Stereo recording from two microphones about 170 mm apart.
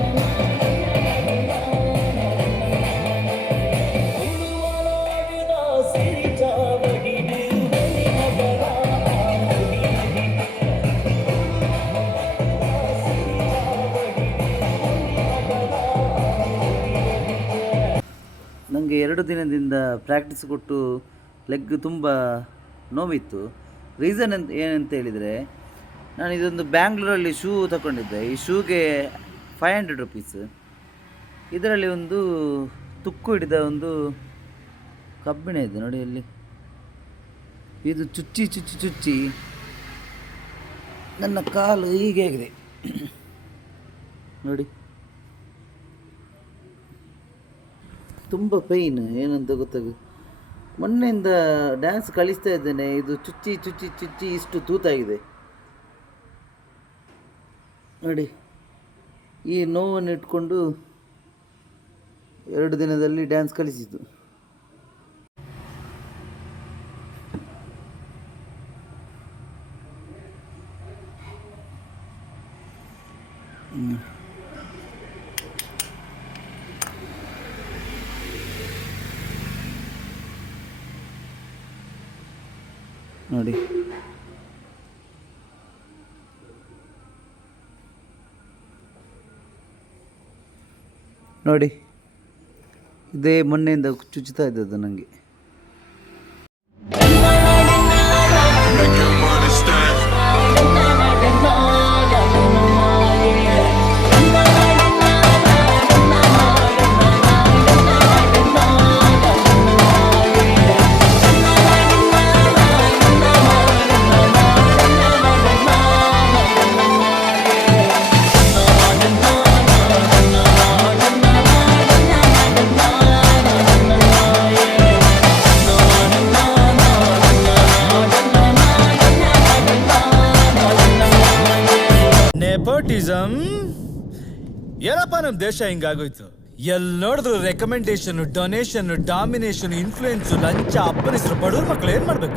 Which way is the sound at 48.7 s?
25° right (ahead or behind).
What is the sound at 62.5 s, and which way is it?
Speech, 25° right (ahead or behind).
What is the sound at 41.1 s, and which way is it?
Speech, 20° right (ahead or behind).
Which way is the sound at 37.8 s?
25° right (ahead or behind).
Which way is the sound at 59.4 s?
30° right (ahead or behind).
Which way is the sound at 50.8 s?
25° right (ahead or behind).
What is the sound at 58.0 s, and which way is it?
Speech, 30° right (ahead or behind).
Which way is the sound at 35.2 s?
25° right (ahead or behind).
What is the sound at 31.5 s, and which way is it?
Speech, 5° right (ahead or behind).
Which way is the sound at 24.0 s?
10° right (ahead or behind).